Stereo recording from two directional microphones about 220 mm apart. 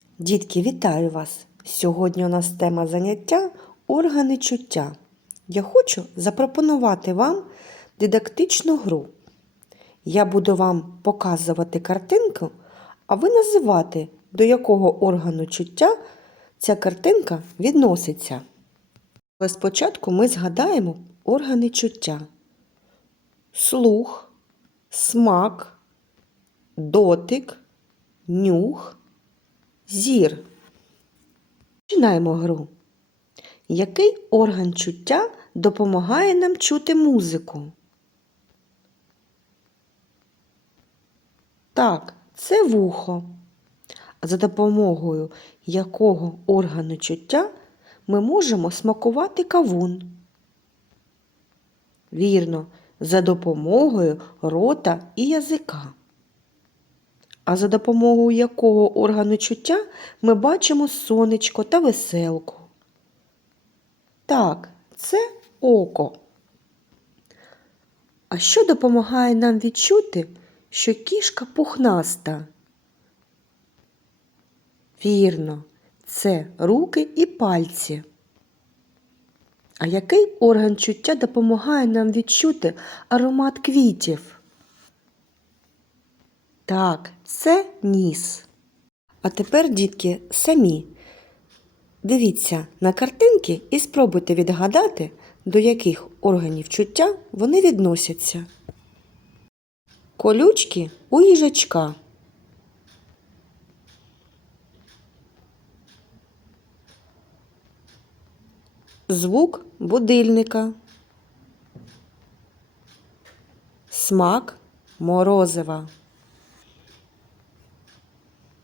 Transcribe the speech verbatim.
Дітки, вітаю вас! Сьогодні у нас тема заняття «Органи чуття». Я хочу запропонувати вам дидактичну гру. Я буду вам показувати картинку, а ви називати, до якого органу чуття ця картинка відноситься. Але спочатку ми згадаємо органи чуття. Слух, смак, дотик, нюх, зір. Починаємо гру. Який орган чуття допомагає нам чути музику? Так, це вухо. А за допомогою якого органу чуття ми можемо смакувати кавун? Вірно, за допомогою рота і язика. А за допомогою якого органу чуття ми бачимо сонечко та веселку? Так, це око. А що допомагає нам відчути, що кішка пухнаста? Вірно, це руки і пальці. А який орган чуття допомагає нам відчути аромат квітів? Так, це ніс. А тепер, дітки, самі дивіться на картинки і спробуйте відгадати, до яких органів чуття вони відносяться. Колючки у їжачка. Звук будильника. Смак морозива.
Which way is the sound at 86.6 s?
15° left (ahead or behind).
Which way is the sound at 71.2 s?
10° left (ahead or behind).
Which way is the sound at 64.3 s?
15° left (ahead or behind).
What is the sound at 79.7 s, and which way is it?
A woman's voice, 15° left (ahead or behind).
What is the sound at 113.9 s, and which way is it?
Speech, 25° left (ahead or behind).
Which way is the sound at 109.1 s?
20° left (ahead or behind).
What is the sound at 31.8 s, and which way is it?
A woman's voice, 20° left (ahead or behind).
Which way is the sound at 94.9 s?
20° left (ahead or behind).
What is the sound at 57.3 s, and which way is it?
Speech, 20° left (ahead or behind).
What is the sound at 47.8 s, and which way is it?
A woman's voice, 15° left (ahead or behind).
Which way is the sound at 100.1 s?
20° left (ahead or behind).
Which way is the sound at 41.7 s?
20° left (ahead or behind).